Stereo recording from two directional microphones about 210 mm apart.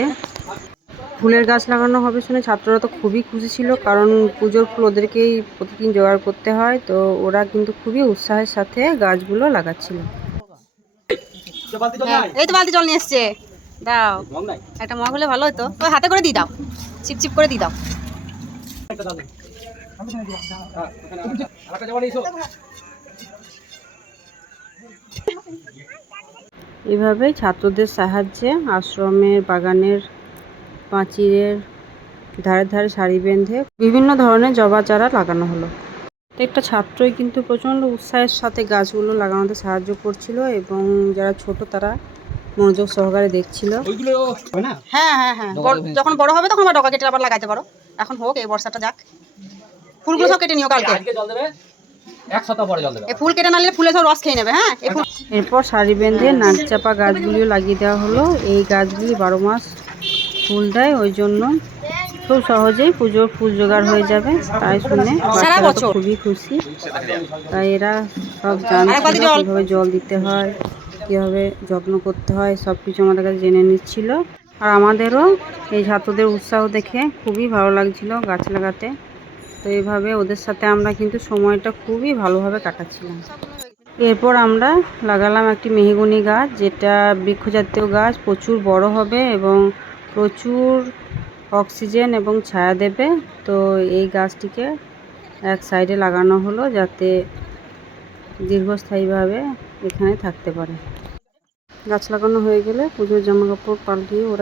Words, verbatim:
ফুলের গাছ লাগানো হবে শুনে ছাত্ররা তো খুবই খুশি ছিল, কারণ পুজোর ফুল ওদেরকেই প্রতিদিন জোগাড় করতে হয়। তো ওরা কিন্তু খুবই উৎসাহের সাথে গাছগুলো লাগাচ্ছিল। এই তো বালতি জল নিয়ে এসছে, দাও একটা মগ হলে ভালো হতো। ওই হাতে করে দিয়ে দাও, চিপচিপ করে দিয়ে দাও। এভাবেই ছাত্রদের সাহায্যে আশ্রমের বাগানের পাঁচিলের ধারে ধারে সারি বেঁধে বিভিন্ন ধরনের জবা চারা লাগানো হলো। একটা ছাত্রই কিন্তু প্রচণ্ড উৎসাহের সাথে গাছগুলো লাগানোতে সাহায্য করছিল, এবং যারা ছোট তারা মনোযোগ সহকারে দেখছিল। হ্যাঁ হ্যাঁ হ্যাঁ যখন বড় হবে তখন আবার ডগা কেটে আবার লাগাইতে পারো। এখন হোক, এই বর্ষাটা যাক, ফুলগুলো সব কেটে নিও কালকে। এক সপ্তাহ পরে জল দেবে। এই ফুল কেটে না নিলে ফুলে সব রস খেয়ে নেবে। হ্যাঁ, এরপর সারি বেঁধে নাকচাপা গাছগুলিও লাগিয়ে দেওয়া হলো। এই গাছগুলি বারো মাস ফুল দেয়, ওই জন্য খুব সহজেই পুজোর ফুল জোগাড় হয়ে যাবে। তাই শুনে বাচ্চারা তো খুবই খুশি। তাই এরা সব জানছে কীভাবে জল দিতে হয়, কীভাবে যত্ন করতে হয়, সব কিছু আমাদের কাছে জেনে নিচ্ছিল। আর আমাদেরও এই ছাত্রদের উৎসাহ দেখে খুবই ভালো লাগছিল গাছ লাগাতে। তো এইভাবে ওদের সাথে আমরা কিন্তু সময়টা খুবই ভালোভাবে কাটাচ্ছিলাম। এরপর আমরা লাগালাম একটি মেহগনি গাছ, যেটা বৃক্ষজাতীয় গাছ, প্রচুর বড় হবে এবং প্রচুর অক্সিজেন এবং ছায়া দেবে। তো এই গাছটিকে এক সাইডে লাগানো হলো যাতে দীর্ঘস্থায়ীভাবে এখানে থাকতে পারে। গাছ লাগানো হয়ে গেলে পুজোর জামাকাপড় পাল্টিয়ে ওরা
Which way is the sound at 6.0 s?
10° right (ahead or behind).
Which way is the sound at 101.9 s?
15° right (ahead or behind).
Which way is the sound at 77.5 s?
5° right (ahead or behind).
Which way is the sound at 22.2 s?
30° left (ahead or behind).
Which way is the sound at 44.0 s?
35° left (ahead or behind).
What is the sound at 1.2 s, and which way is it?
Speech, 10° right (ahead or behind).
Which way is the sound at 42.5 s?
15° right (ahead or behind).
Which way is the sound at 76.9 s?
5° left (ahead or behind).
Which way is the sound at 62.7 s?
15° right (ahead or behind).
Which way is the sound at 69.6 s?
10° right (ahead or behind).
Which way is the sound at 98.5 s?
10° right (ahead or behind).